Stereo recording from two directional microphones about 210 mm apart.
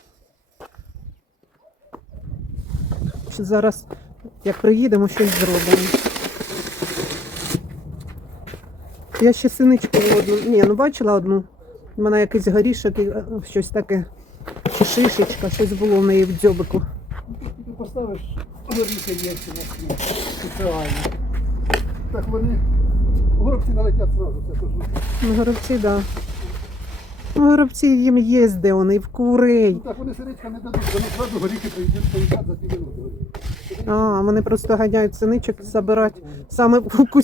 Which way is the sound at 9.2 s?
15° right (ahead or behind).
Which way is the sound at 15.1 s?
15° right (ahead or behind).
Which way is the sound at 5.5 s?
45° right (ahead or behind).